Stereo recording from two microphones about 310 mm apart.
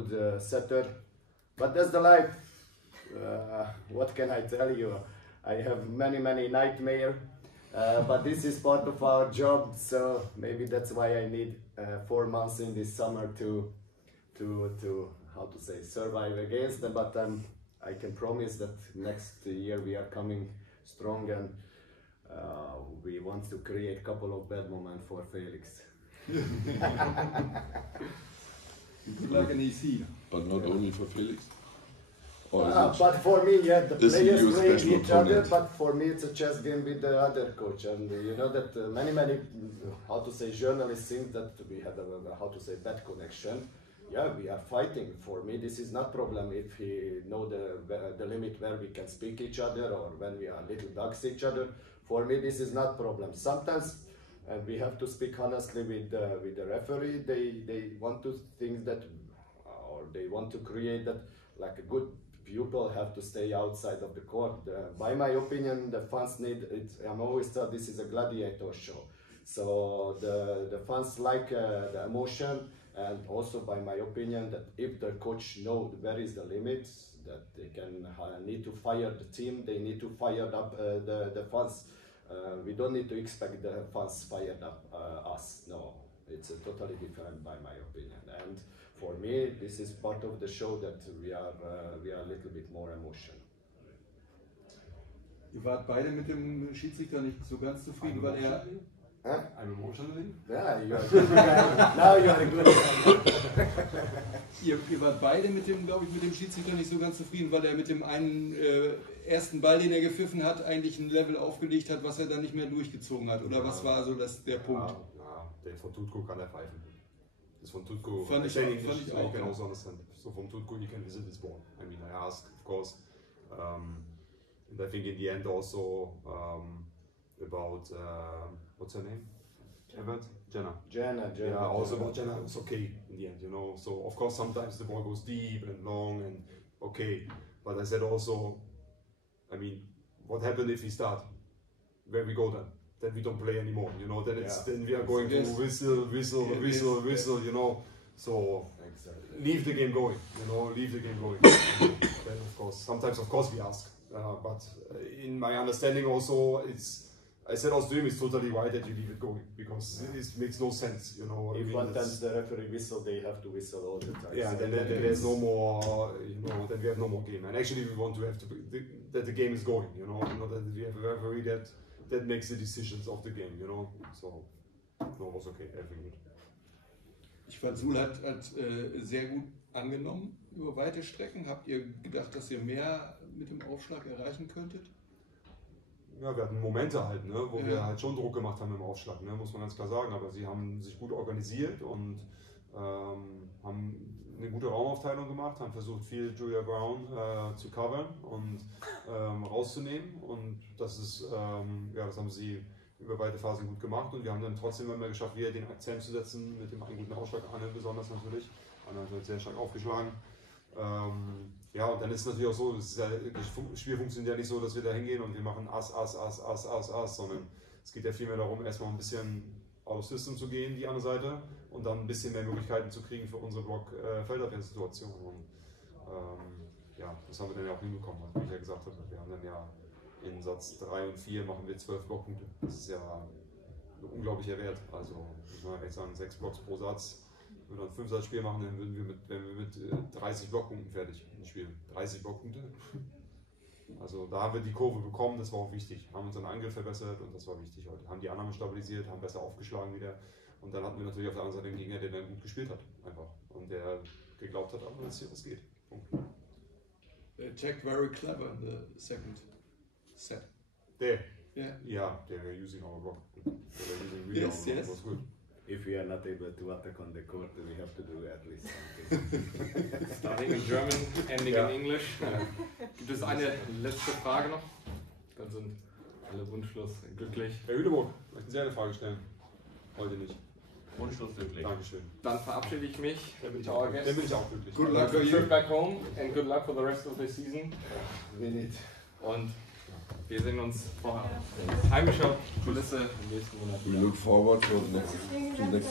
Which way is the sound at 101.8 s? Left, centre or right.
Left.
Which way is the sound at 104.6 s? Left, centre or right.
Left.